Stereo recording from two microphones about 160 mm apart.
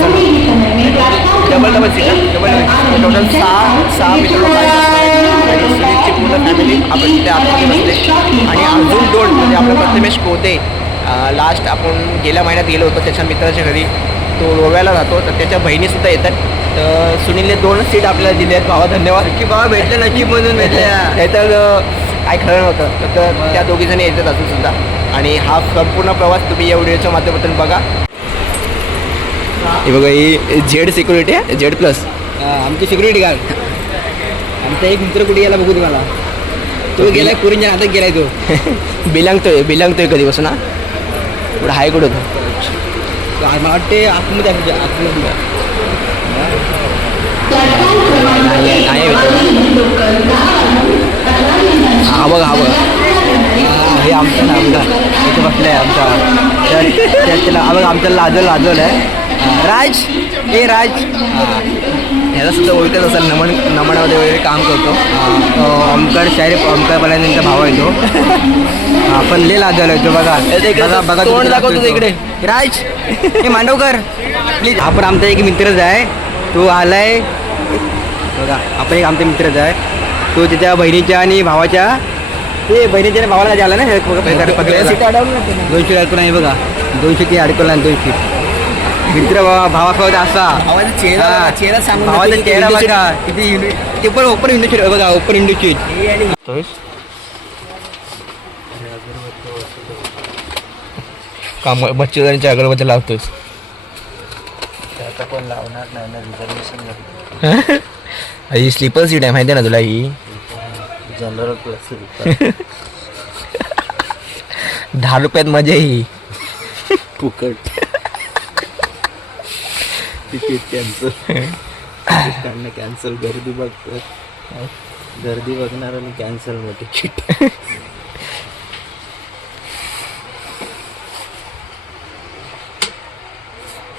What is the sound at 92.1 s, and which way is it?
Speech, 10° right (ahead or behind).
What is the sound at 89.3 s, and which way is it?
Speech, 5° right (ahead or behind).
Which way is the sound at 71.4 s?
5° left (ahead or behind).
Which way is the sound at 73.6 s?
20° right (ahead or behind).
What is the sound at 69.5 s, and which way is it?
Speech, 20° right (ahead or behind).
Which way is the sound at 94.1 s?
30° right (ahead or behind).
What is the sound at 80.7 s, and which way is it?
Speech, centre (ahead or behind).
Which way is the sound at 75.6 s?
Centre (ahead or behind).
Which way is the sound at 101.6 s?
15° right (ahead or behind).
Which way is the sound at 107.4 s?
10° right (ahead or behind).